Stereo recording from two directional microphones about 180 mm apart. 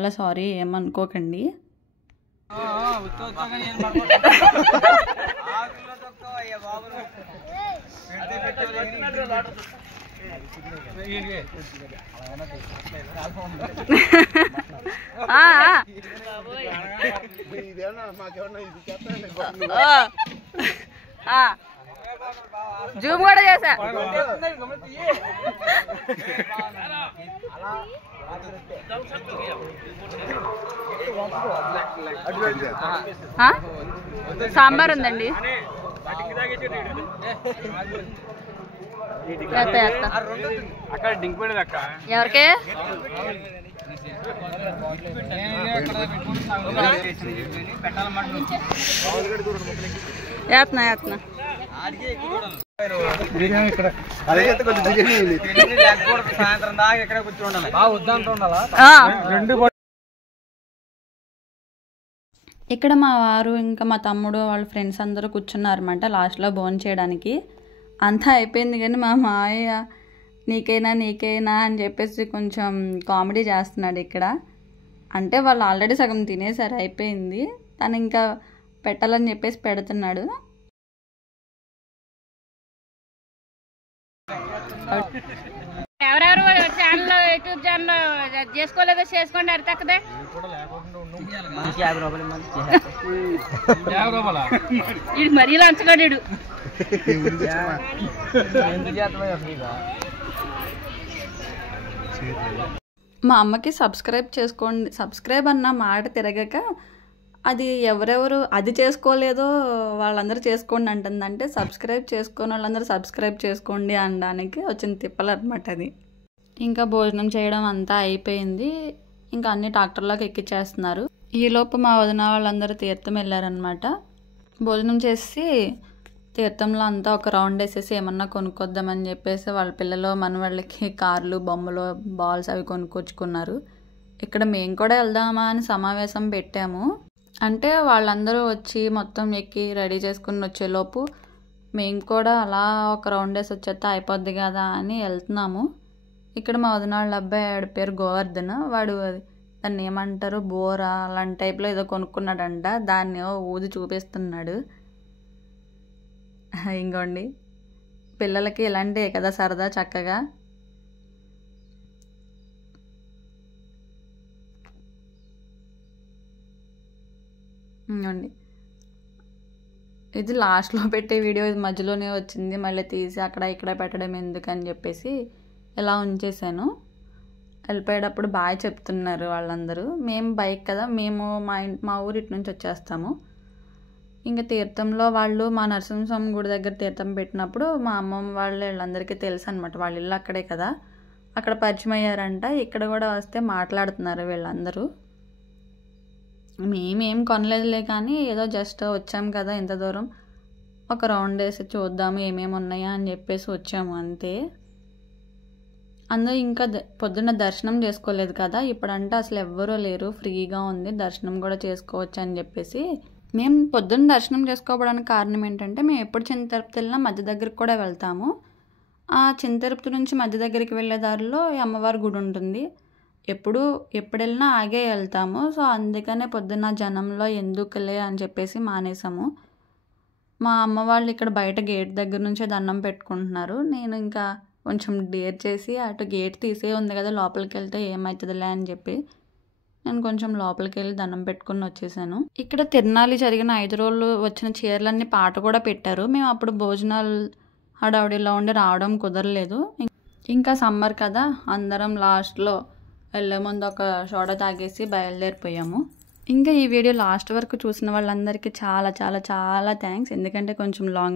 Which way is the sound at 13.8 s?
5° right (ahead or behind).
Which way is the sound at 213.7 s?
40° left (ahead or behind).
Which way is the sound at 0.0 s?
40° left (ahead or behind).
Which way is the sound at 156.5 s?
15° left (ahead or behind).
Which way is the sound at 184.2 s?
20° left (ahead or behind).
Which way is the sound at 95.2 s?
80° right.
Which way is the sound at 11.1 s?
15° right (ahead or behind).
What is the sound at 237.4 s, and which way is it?
Speech, 30° left (ahead or behind).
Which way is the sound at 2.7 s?
25° right (ahead or behind).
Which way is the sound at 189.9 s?
15° left (ahead or behind).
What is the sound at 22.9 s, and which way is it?
Speech, 5° right (ahead or behind).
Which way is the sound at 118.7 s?
35° left (ahead or behind).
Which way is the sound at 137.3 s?
30° left (ahead or behind).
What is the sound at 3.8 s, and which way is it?
Speech, 40° right (ahead or behind).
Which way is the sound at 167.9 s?
15° left (ahead or behind).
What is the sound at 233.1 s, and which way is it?
Speech, 25° left (ahead or behind).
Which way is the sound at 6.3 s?
10° right (ahead or behind).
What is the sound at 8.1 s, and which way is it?
Speech, 20° right (ahead or behind).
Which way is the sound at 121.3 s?
50° left (ahead or behind).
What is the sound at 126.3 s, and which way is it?
A woman's voice, 40° left (ahead or behind).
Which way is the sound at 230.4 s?
30° left (ahead or behind).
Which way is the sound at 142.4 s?
25° left (ahead or behind).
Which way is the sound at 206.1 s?
25° left (ahead or behind).